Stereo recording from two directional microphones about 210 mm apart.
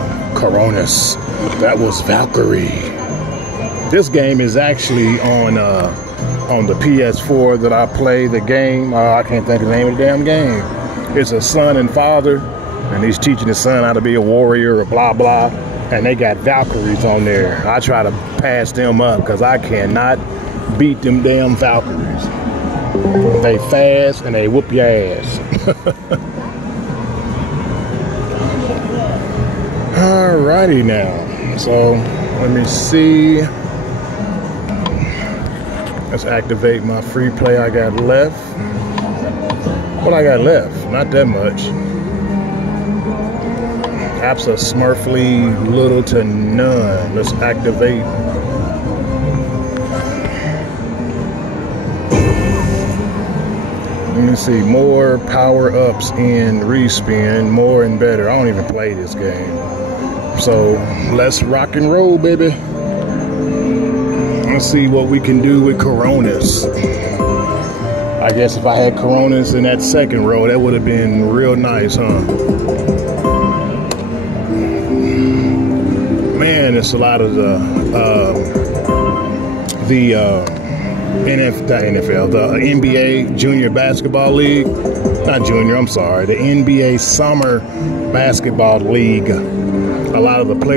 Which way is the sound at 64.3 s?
45° right (ahead or behind).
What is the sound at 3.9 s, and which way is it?
Speech, 45° right (ahead or behind).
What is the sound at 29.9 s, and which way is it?
Speech, 60° right (ahead or behind).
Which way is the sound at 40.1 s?
55° right (ahead or behind).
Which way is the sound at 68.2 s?
25° right (ahead or behind).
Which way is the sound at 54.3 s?
60° right (ahead or behind).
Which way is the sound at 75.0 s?
50° right (ahead or behind).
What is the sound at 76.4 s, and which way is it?
Speech, 50° right (ahead or behind).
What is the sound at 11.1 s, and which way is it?
Speech, 55° right (ahead or behind).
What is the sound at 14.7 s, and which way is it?
Speech, 45° right (ahead or behind).